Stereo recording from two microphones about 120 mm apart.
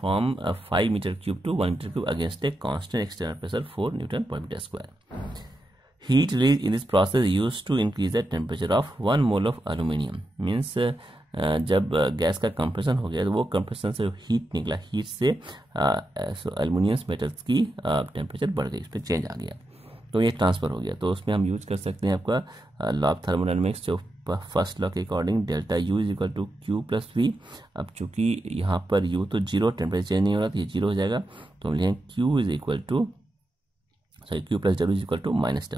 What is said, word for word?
from uh, five meter cube to one meter cube against a constant external pressure four Newton per meter square. Heat released in this process used to increase the temperature of one mole of aluminium. Means uh, Uh, जब gas uh, का compression हो गया तो वो compression से heat निकला, heat से aluminium uh, metals की टेम्परेचर uh, बढ़ गई, इसमें चेंज आ गया, तो ये ट्रांसफर हो गया. तो उसमें हम यूज कर सकते हैं आपका लॉ ऑफ थर्मोडायनेमिक्स, जो फर्स्ट लॉ के according delta U is equal to Q plus we. अब चूंकि यहाँ पर यू तो जीरो, टेम्परेचर चेंज नहीं हो रहा तो ये जीरो हो जाएगा, तो हम लिखेंगे Q is equal to sorry Q plus W is equal to minus W.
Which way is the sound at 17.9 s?
45° right (ahead or behind).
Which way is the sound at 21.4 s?
70° right (ahead or behind).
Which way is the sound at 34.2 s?
40° right (ahead or behind).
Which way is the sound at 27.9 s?
65° right (ahead or behind).